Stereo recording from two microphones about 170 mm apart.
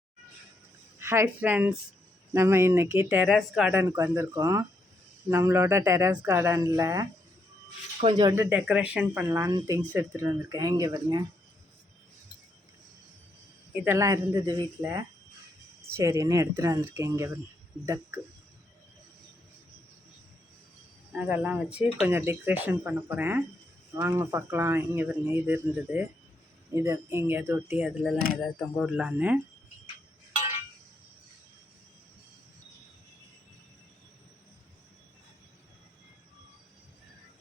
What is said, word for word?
Hi friends, நம்ம இன்றைக்கி terrace கார்டனுக்கு வந்திருக்கோம். நம்மளோட டெரஸ் கார்டனில் கொஞ்சோண்டு டெக்கரேஷன் பண்ணலான்னு திங்ஸ் எடுத்துகிட்டு வந்திருக்கேன். இங்கே வருங்க, இதெல்லாம் இருந்தது வீட்டில், சரின்னு எடுத்துகிட்டு வந்திருக்கேன். இங்கே வருங்க, டக்கு அதெல்லாம் வச்சு கொஞ்சம் டெக்கரேஷன் பண்ண போகிறேன். வாங்க பார்க்கலாம். இங்கே வருங்க, இது இருந்தது, இதை எங்கேயாவது ஒட்டி அதிலலாம் ஏதாவது தொங்க விடலான்னு.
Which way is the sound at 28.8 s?
5° right (ahead or behind).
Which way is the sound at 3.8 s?
15° right (ahead or behind).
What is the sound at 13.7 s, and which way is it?
Speech, 15° right (ahead or behind).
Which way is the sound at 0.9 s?
15° right (ahead or behind).